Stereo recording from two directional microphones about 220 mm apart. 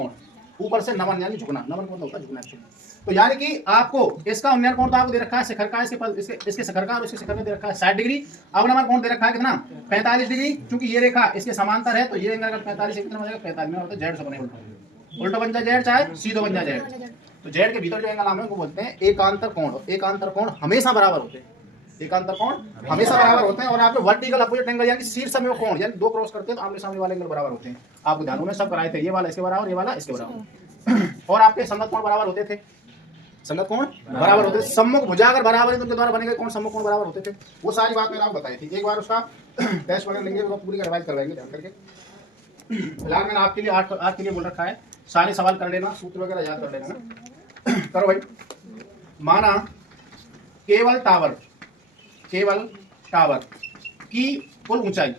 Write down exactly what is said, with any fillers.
ऊपर से नवन यानी झुकना, नवन कौन होता है झुकना एक्चुअली। तो यानी कि आपको इसका उन्नयन कोण तो आपको दे रखा है शिखर का, इसके इसके इसके शिखर का और इसके शिखर का दे रखा है साठ डिग्री। अवनमन कोण दे रखा है कितना पैंतालीस डिग्री, क्योंकि ये रेखा इसके समांतर है तो ये एंगल अगर पैंतालीस कितना हो जाएगा पैंतालीस में होता है जेड से बने उल्टा उल्टा बन जाए जेड चाहे सीधो बन जाए जेड। तो जेड के भीतर जो एंगल हम को बोलते हैं एकांतर कोण। एकांतर कोण हमेशा बराबर होते हैं, एकांतर कोण हमेशा बराबर होते हैं। और आपके वर्टिकल अपोजिट एंगल यानी शीर्ष में कोण यानी दो क्रॉस करते हैं तो आमने सामने वाले एंगल बराबर होते हैं। आपको ध्यान में सब कराए थे, ये वाला इसके बराबर ये वाला इसके बराबर। और आपके संगत कोण बराबर होते थे, संगत कोण बराबर होते थे। सम्मुख भुजा अगर बराबर है तो उनके द्वारा बनेगा कौन सम्मुख कोण बराबर होते थे। वो सारी बात मैंने आपको बताई थी, एक बार उसका टेस्ट वगैरह लेंगे तो पूरी रिवाइज करवाएंगे ध्यान करके। फिलहाल मैंने आपके लिए आज आज के लिए बोल रखा है सारे सवाल कर लेना, सूत्र वगैरह याद कर लेना ना। करो भाई। माना केवल टावर केवल टावर की कुल ऊंचाई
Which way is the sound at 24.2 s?
10° left (ahead or behind).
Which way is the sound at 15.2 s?
5° left (ahead or behind).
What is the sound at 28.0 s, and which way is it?
Speech, centre (ahead or behind).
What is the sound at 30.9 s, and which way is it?
Speech, centre (ahead or behind).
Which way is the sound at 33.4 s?
15° left (ahead or behind).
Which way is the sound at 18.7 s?
15° left (ahead or behind).